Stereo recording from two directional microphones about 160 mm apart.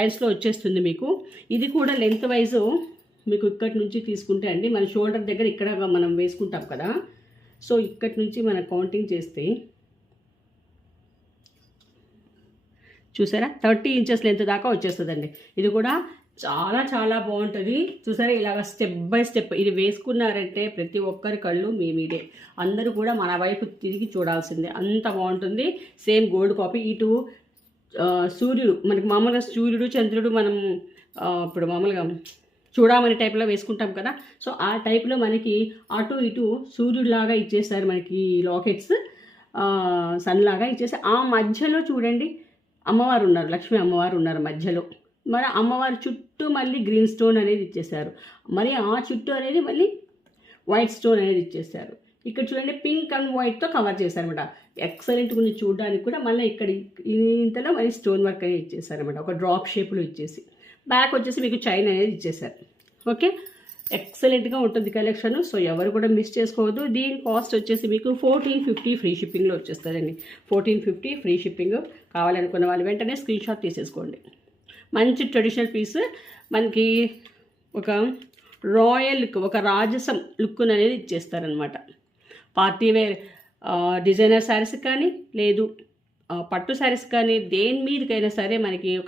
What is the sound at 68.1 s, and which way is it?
Speech, 30° right (ahead or behind).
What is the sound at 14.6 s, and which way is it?
Speech, 15° left (ahead or behind).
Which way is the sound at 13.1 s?
Centre (ahead or behind).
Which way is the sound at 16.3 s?
20° right (ahead or behind).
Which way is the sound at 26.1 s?
10° left (ahead or behind).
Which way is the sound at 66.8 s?
10° left (ahead or behind).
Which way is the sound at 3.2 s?
30° left (ahead or behind).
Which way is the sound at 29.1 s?
10° left (ahead or behind).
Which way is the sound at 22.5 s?
15° right (ahead or behind).